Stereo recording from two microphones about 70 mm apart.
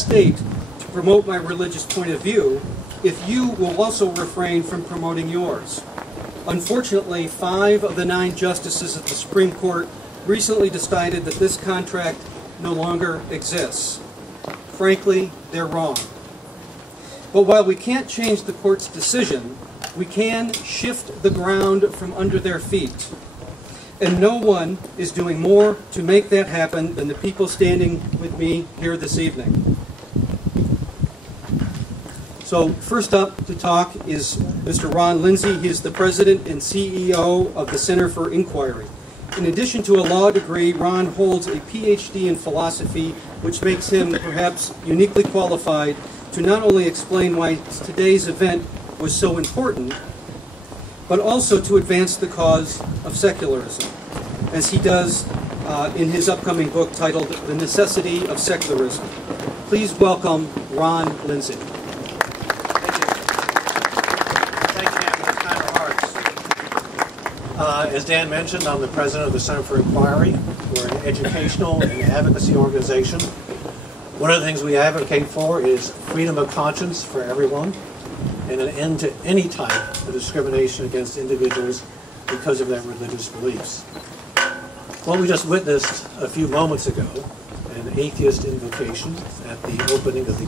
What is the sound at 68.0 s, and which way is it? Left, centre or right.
Speech, centre.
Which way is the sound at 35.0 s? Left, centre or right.
Centre.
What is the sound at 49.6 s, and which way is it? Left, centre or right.
Speech, centre.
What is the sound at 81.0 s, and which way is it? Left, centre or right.
Speech, centre.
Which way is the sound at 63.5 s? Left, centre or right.
Centre.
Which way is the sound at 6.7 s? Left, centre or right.
Centre.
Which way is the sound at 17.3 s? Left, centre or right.
Centre.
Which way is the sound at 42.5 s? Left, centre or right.
Centre.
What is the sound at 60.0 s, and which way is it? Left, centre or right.
Speech, centre.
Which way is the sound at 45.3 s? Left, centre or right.
Centre.